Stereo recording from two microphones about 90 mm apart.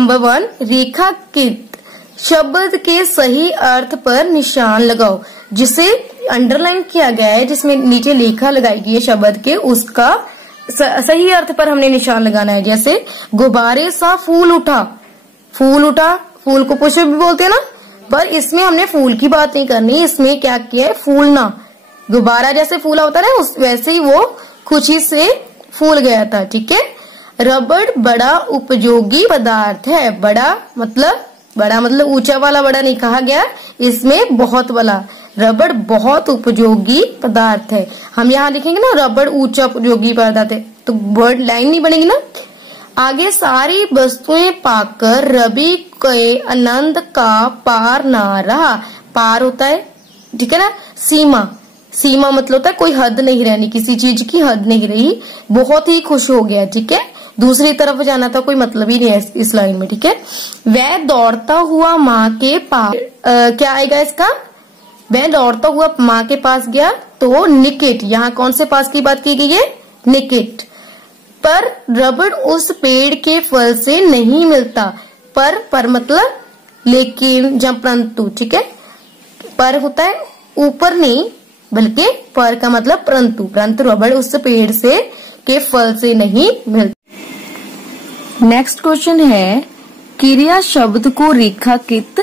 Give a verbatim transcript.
Number one, रेखांकित शब्द के सही अर्थ पर निशान लगाओ। जिसे अंडरलाइन किया गया है, जिसमें नीचे लेखा लगाई गई है शब्द के, उसका सही अर्थ पर हमने निशान लगाना है। जैसे गुब्बारे सा फूल उठा, फूल उठा, फूल को पुष्प भी बोलते हैं ना, पर इसमें हमने फूल की बात नहीं करनी, इसमें क्या किया है, फूलना। गुब्बारा जैसे फूला होता है ना, उस वैसे ही वो खुशी से फूल गया था। ठीक है। रबड़ बड़ा उपयोगी पदार्थ है। बड़ा मतलब बड़ा मतलब ऊंचा वाला बड़ा नहीं कहा गया, इसमें बहुत वाला। रबड़ बहुत उपयोगी पदार्थ है। हम यहाँ देखेंगे ना, रबड़ ऊंचा उपयोगी पदार्थ है, तो वर्ड लाइन नहीं बनेगी ना। आगे सारी वस्तुएं पाकर रवि के आनंद का पार ना रहा। पार होता है, ठीक है ना, सीमा। सीमा मतलब होता है कोई हद नहीं रहनी, किसी चीज की हद नहीं रही, बहुत ही खुश हो गया। ठीक है। दूसरी तरफ जाना था, कोई मतलब ही नहीं है इस लाइन में। ठीक है। वह दौड़ता हुआ माँ के पास, क्या आएगा इसका, वह दौड़ता हुआ माँ के पास गया तो निकट, यहाँ कौन से पास की बात की गई है, निकट। पर रबड़ उस पेड़ के फल से नहीं मिलता। पर पर मतलब लेकिन, जब, परंतु। ठीक है। पर होता है ऊपर नहीं, बल्कि पर का मतलब परंतु। परंतु रबड़ उस पेड़ से के फल से नहीं मिलता। नेक्स्ट क्वेश्चन है, क्रिया शब्द को रेखांकित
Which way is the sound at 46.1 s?
45° right (ahead or behind).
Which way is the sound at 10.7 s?
25° right (ahead or behind).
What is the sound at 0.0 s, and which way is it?
A woman's voice, 50° right (ahead or behind).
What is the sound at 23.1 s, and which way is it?
A woman's voice, 40° right (ahead or behind).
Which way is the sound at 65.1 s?
45° right (ahead or behind).